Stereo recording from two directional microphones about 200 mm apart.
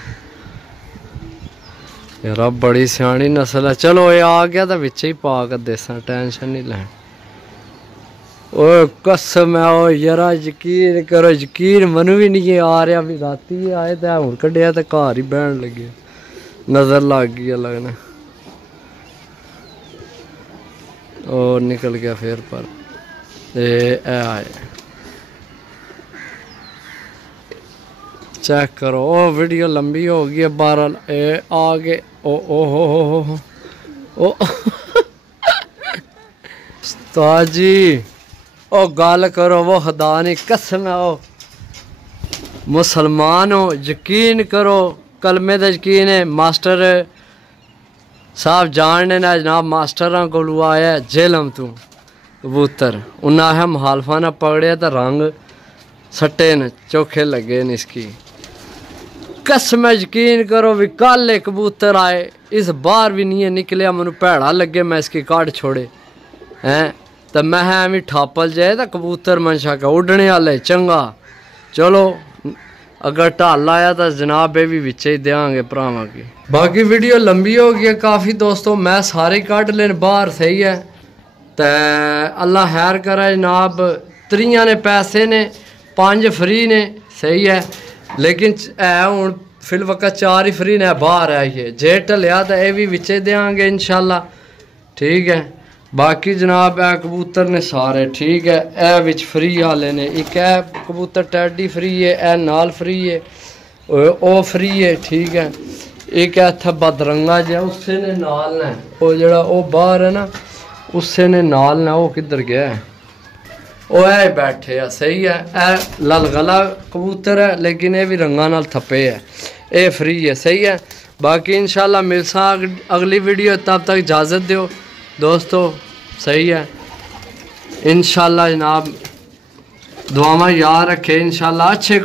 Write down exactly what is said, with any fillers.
यार बड़ी सियानी नस्ल है। चलो ये आ गया तो विच ही पा कर देसा, टेंशन नहीं लैन। ओ कसम है ओ यार, यकीन करो, यकीन मनु भी नहीं आ रहा भी राती आए तो हूँ कढ़िया तो घर ही बहन लगे, नजर लग गई लगना। और निकल गया फिर पर ए आए। चेक करो, ओ वीडियो लंबी हो गई है। बारह ए आगे ओ ओ हो हो हो ओ ताजी ओ गल करो, वो खुदा ने कसम है, ओ मुसलमान हो, यकीन करो, कलमे दा यकीन है। मास्टर साहब जानने ना जनाब, मास्टर को आया जेलम तू कबूतर, उन्हें आया मुखालफा ने पकड़िया तो रंग सट्टे न चोखे लगे न इसकी। कसम यकीन करो भी कल कबूतर आए, इस बार भी नहीं निकलिया, मैनू भैड़ा लगे, मैं इसकी काट छोड़े हैं तो मैं एवं ठापल जाए तो कबूतर मनशा का उड़ने वाले चंगा। चलो अगर ढल आया तो जनाब ये भी विच ही देंगे भरावां की। बाकी वीडियो लंबी हो गई है काफ़ी दोस्तों, मैं सारे कट लेन बाहर, सही है तो अल्लाह खैर करे जनाब। त्रियां ने पैसे ने, पांच फ्री ने, सही है, लेकिन है हूँ फिल वक्त चार ही फ्री ने बाहर है ये, जे ढलिया तो यह भी विचे देंगे इंशाल्लाह, ठीक है। बाकी जनाब ए कबूतर ने सारे, ठीक है, ए विच फ्री वाले ने, एक है कबूतर टैडी फ्री है, ए नाल फ्री है, ओ फ्री है, ठीक है। एक है इतना बदरंगा जो उससे ने नाल ने, वो जड़ा वो बाहर है ना, उससे ने नाल ने, वो किधर गया है, वो है बैठे है, सही है। ए ललगला कबूतर है लेकिन ये भी रंगा नाल थप्पे है, ये फ्री है, सही है। बाकी इंशाल्लाह मिलसा अगली वीडियो, तब तक इजाज़त दो दोस्तों, सही है। इंशाल्लाह जनाब दुआवां याद रखे, इंशाल्लाह अच्छे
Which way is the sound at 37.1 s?
15° right (ahead or behind).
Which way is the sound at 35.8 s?
Centre (ahead or behind).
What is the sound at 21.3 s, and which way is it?
Speech, 10° right (ahead or behind).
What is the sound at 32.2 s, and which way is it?
Mantra, 40° right (ahead or behind).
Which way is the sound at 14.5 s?
5° left (ahead or behind).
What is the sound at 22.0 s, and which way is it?
Speech, 5° right (ahead or behind).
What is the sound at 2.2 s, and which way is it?
Speech, centre (ahead or behind).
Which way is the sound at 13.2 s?
15° left (ahead or behind).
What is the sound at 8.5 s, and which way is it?
Speech, centre (ahead or behind).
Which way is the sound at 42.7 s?
5° right (ahead or behind).